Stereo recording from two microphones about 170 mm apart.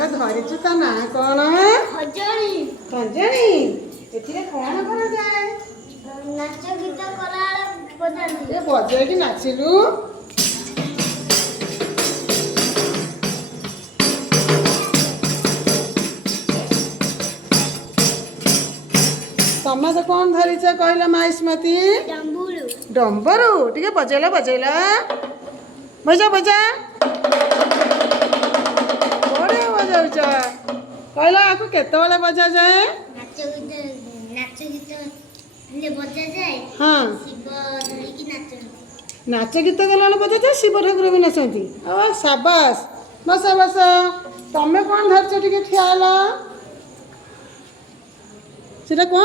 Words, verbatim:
ଧରିଛୁ ତା ନାଁ କଣ? ଖଞ୍ଜଣି। ଖଞ୍ଜଣି ଏଥିରେ କଣ କରାଯାଏ? ନାଚ ଗୀତ କଲାବେଳେ ବଜାନ୍ତି। ଏ ବଜେଇକି ନାଚିଲୁ। ତମେ କଣ ଧରିଛ କହିଲ ମାଇସ୍ମତି? ଡମ୍ବରୁ। ଡମ୍ବରୁ ଟିକେ ବଜେଇଲା ବଜେଇଲା ବଜା ବଜା ବଢିଆ ବଜାଉଛ। କହିଲ ଆକୁ କେତେବେଳେ ବଜାଯାଏ? ନାଚ ଗୀତ ନାଚ ଗୀତ ହେଲେ ବଜାଯାଏ। ହଁ ଶିବ ଧରିକି ନାଚନ୍ତି। ନାଚ ଗୀତ ଗଲାବେଳେ ବଜାଯାଏ, ଶିବ ଠାକୁର ବି ନାଚନ୍ତି। ଓ ସାବାସ ବସ ବସ। ତମେ କଣ ଧରିଛ ଟିକେ ଠିଆ ହେଲ? ସେଟା କଣ?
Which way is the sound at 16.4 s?
5° left (ahead or behind).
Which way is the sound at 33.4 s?
25° left (ahead or behind).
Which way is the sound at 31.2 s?
35° left (ahead or behind).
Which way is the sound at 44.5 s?
15° right (ahead or behind).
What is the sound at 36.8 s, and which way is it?
A woman's voice, 45° left (ahead or behind).